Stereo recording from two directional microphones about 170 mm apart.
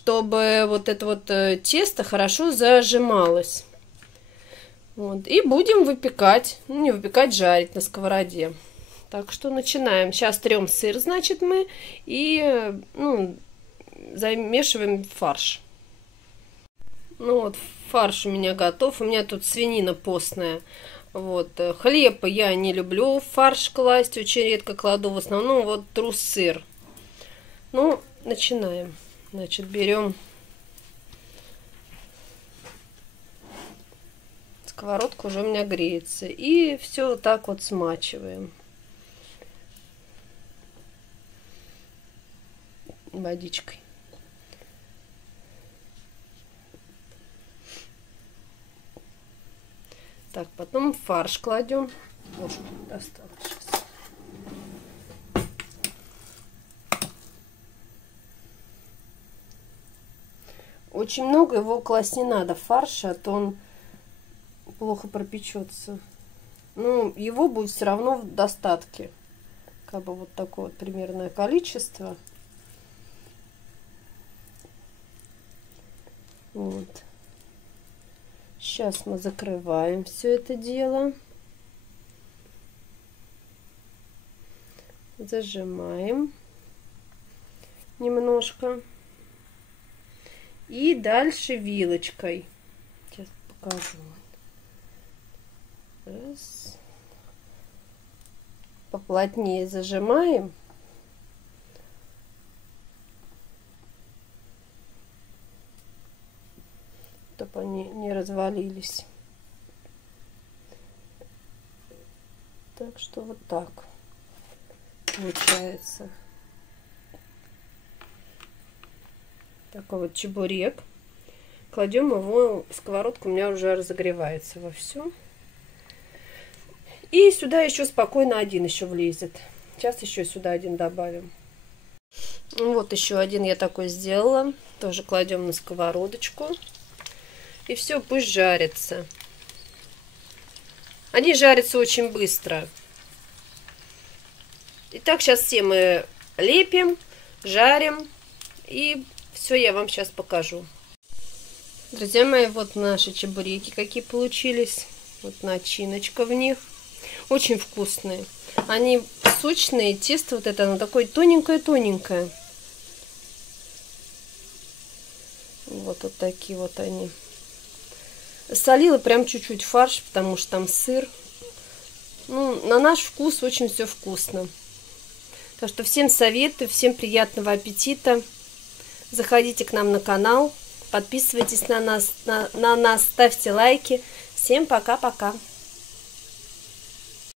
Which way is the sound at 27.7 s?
5° right (ahead or behind).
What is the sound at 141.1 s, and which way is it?
Speech, centre (ahead or behind).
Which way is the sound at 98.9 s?
5° left (ahead or behind).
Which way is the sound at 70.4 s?
5° left (ahead or behind).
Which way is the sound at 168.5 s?
5° right (ahead or behind).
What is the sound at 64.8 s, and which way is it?
Speech, 10° left (ahead or behind).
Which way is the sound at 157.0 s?
15° right (ahead or behind).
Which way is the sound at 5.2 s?
5° right (ahead or behind).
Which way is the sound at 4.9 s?
5° left (ahead or behind).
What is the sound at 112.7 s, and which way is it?
Speech, 15° left (ahead or behind).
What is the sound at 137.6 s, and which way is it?
Speech, centre (ahead or behind).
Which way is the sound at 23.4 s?
5° right (ahead or behind).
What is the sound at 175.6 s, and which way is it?
Speech, centre (ahead or behind).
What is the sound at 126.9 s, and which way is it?
Speech, 10° right (ahead or behind).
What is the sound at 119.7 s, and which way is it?
Speech, 10° right (ahead or behind).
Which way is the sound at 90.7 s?
20° right (ahead or behind).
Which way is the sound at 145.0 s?
Centre (ahead or behind).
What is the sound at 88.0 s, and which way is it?
Speech, centre (ahead or behind).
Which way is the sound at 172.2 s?
5° right (ahead or behind).